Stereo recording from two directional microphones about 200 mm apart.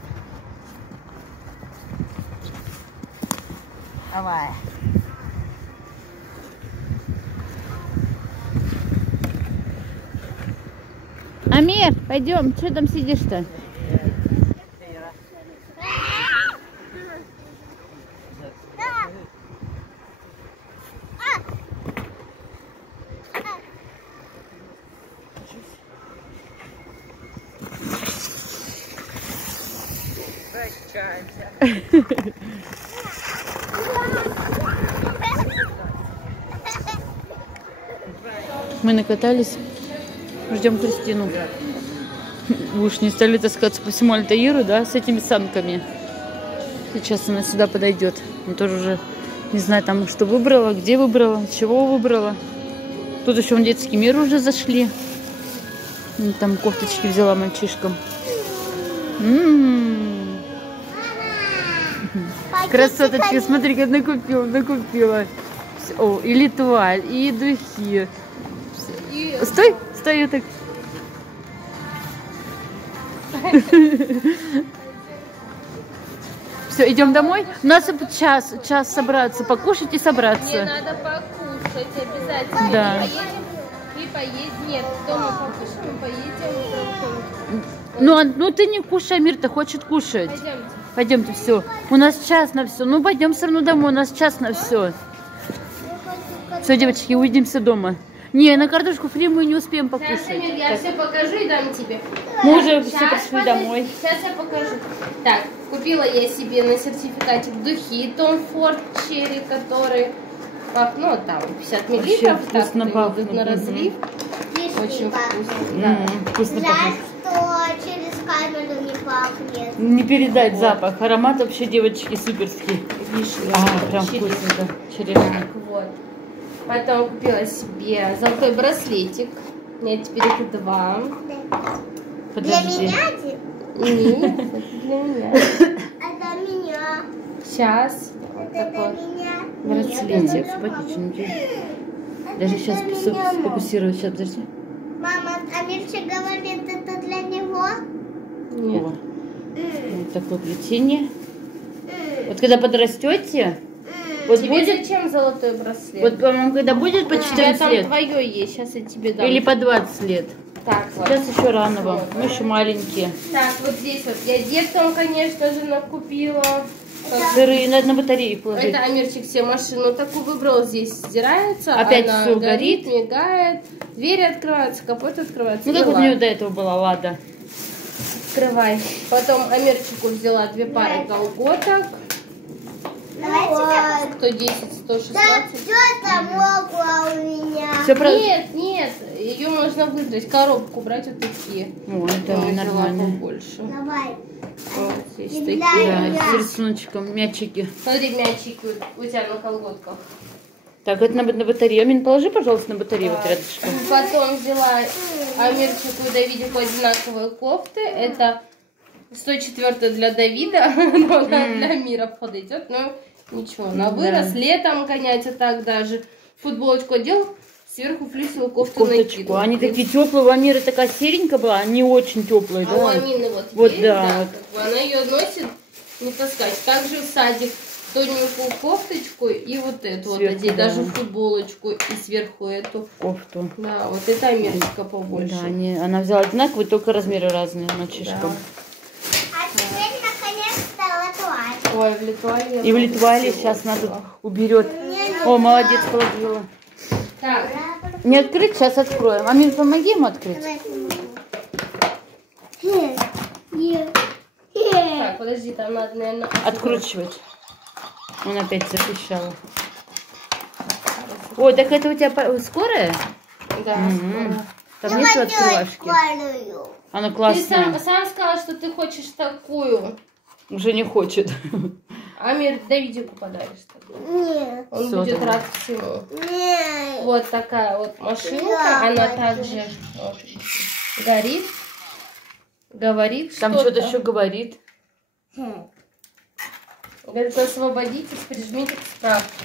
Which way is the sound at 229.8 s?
55° right (ahead or behind).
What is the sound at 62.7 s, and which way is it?
Speech, 15° right (ahead or behind).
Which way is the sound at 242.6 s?
10° right (ahead or behind).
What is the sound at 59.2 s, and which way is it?
A woman's voice, centre (ahead or behind).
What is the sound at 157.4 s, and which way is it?
A woman's voice, 45° right (ahead or behind).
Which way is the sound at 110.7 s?
50° right (ahead or behind).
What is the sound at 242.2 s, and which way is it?
Speech, 30° right (ahead or behind).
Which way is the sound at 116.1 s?
5° right (ahead or behind).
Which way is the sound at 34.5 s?
10° right (ahead or behind).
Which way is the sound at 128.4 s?
40° right (ahead or behind).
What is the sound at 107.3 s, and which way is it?
A woman's voice, 50° right (ahead or behind).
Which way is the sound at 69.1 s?
20° right (ahead or behind).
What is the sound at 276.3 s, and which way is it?
Speech, 5° right (ahead or behind).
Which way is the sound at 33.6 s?
15° right (ahead or behind).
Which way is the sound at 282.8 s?
25° right (ahead or behind).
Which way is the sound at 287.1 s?
35° right (ahead or behind).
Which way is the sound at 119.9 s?
10° right (ahead or behind).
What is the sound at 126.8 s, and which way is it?
A woman's voice, 40° right (ahead or behind).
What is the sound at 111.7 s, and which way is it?
A woman's voice, 50° right (ahead or behind).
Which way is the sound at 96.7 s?
5° right (ahead or behind).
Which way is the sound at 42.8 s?
5° right (ahead or behind).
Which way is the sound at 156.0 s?
10° right (ahead or behind).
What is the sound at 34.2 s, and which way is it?
Clip-clop, 20° right (ahead or behind).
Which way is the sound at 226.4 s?
55° right (ahead or behind).